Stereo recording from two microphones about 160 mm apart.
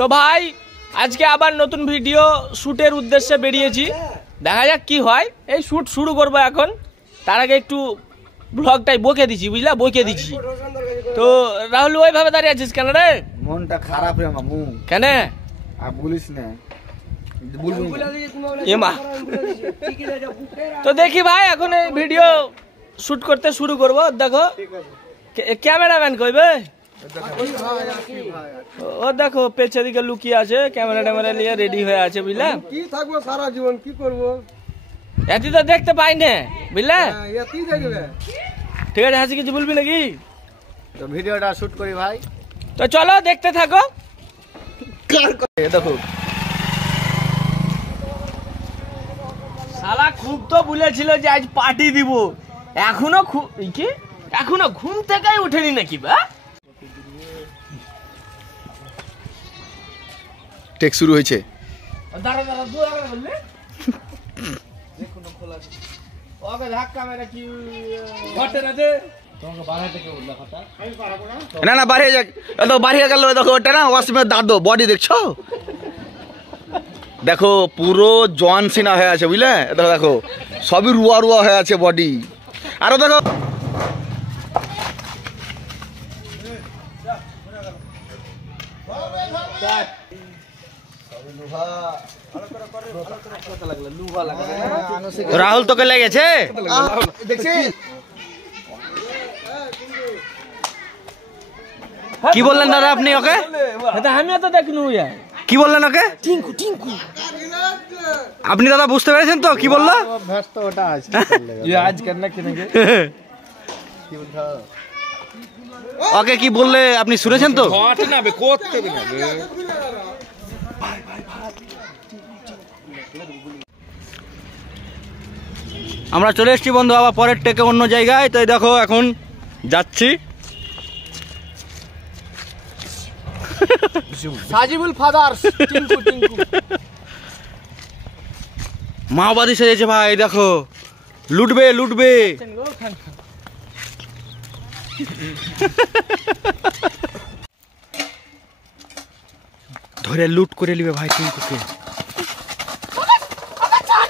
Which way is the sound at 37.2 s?
10° right (ahead or behind).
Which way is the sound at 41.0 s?
10° right (ahead or behind).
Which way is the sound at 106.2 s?
40° right (ahead or behind).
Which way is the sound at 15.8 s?
15° left (ahead or behind).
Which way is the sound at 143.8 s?
10° left (ahead or behind).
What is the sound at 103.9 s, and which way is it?
Speech, 45° right (ahead or behind).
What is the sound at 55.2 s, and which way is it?
Speech, 15° right (ahead or behind).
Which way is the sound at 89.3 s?
50° left (ahead or behind).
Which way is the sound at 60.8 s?
5° left (ahead or behind).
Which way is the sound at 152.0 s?
45° right (ahead or behind).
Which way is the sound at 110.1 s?
40° left (ahead or behind).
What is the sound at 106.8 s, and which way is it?
Speech, 10° left (ahead or behind).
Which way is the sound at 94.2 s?
30° right (ahead or behind).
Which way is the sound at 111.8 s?
35° right (ahead or behind).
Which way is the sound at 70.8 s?
45° right (ahead or behind).